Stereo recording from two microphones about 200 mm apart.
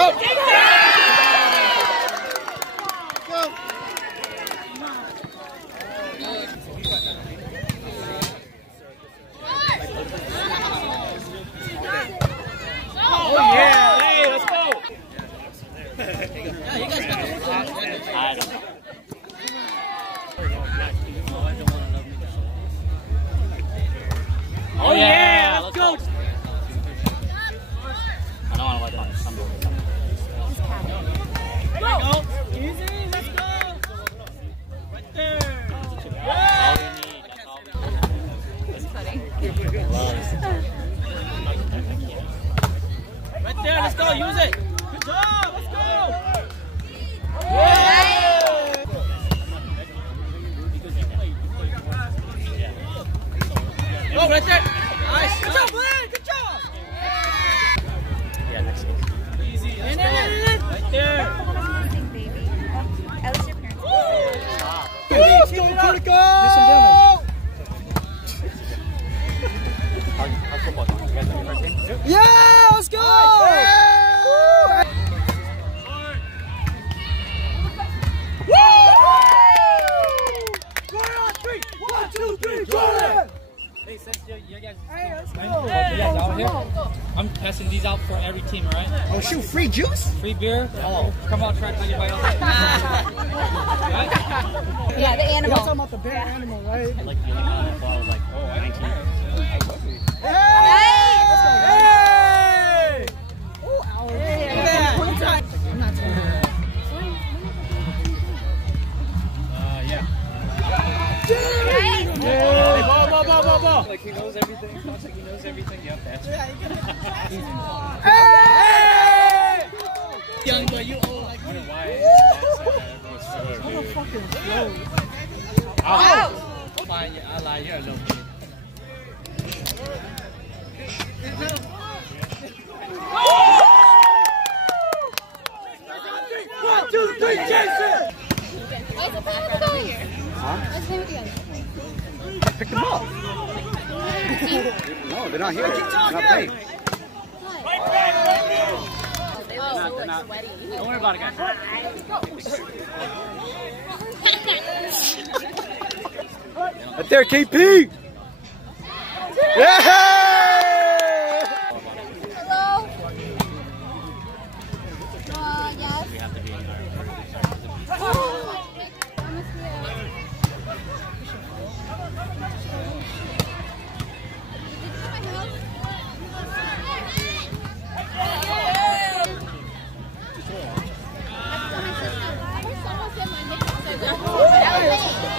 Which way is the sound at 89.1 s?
45° left (ahead or behind).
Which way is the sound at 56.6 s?
60° left (ahead or behind).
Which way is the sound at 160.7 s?
65° right (ahead or behind).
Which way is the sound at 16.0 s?
55° left (ahead or behind).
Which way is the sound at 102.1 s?
60° right (ahead or behind).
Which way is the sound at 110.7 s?
55° left (ahead or behind).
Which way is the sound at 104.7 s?
60° right (ahead or behind).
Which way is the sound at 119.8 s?
60° left (ahead or behind).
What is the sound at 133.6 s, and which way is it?
Crowd, 65° right (ahead or behind).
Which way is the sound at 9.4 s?
60° left (ahead or behind).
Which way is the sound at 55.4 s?
60° right (ahead or behind).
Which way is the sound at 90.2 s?
30° left (ahead or behind).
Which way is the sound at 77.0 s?
50° left (ahead or behind).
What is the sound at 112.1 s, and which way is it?
Run, 55° left (ahead or behind).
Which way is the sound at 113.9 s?
35° left (ahead or behind).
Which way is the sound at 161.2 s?
60° right (ahead or behind).